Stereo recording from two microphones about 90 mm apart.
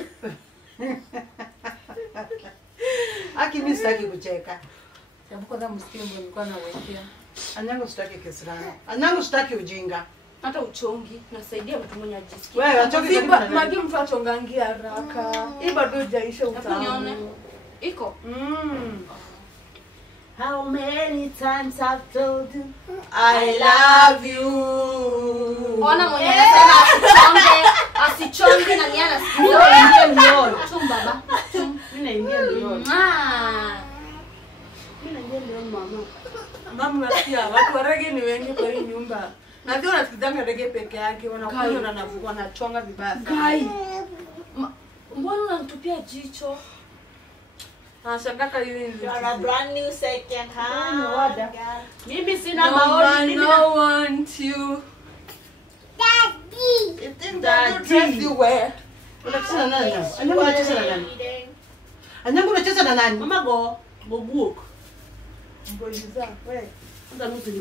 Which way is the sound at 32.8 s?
15° left (ahead or behind).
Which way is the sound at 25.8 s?
5° left (ahead or behind).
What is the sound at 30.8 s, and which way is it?
Speech, 20° left (ahead or behind).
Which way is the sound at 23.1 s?
5° right (ahead or behind).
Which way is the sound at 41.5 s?
5° left (ahead or behind).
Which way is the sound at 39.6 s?
5° right (ahead or behind).